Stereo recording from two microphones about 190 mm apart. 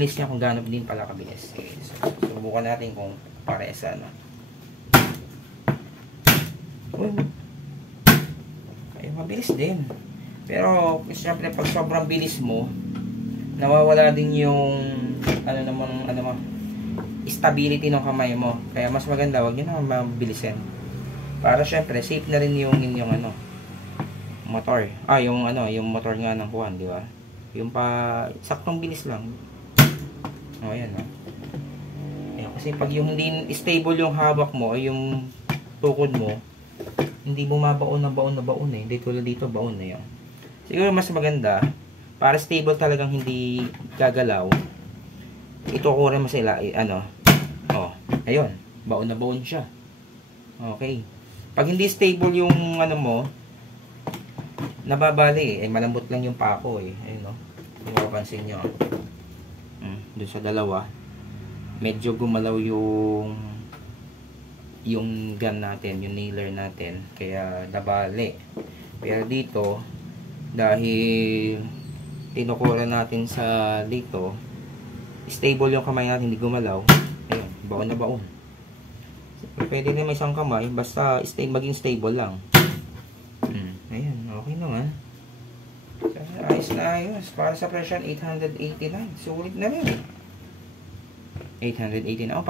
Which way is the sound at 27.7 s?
40° right (ahead or behind).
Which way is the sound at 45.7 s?
40° right (ahead or behind).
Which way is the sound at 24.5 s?
45° right (ahead or behind).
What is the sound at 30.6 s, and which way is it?
A man's voice, 50° right (ahead or behind).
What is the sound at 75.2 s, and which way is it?
Speech, 35° right (ahead or behind).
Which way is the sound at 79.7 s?
35° right (ahead or behind).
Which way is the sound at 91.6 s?
45° right (ahead or behind).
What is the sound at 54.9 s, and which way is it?
Speech, 45° right (ahead or behind).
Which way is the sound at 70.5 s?
50° right (ahead or behind).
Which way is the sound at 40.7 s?
50° right (ahead or behind).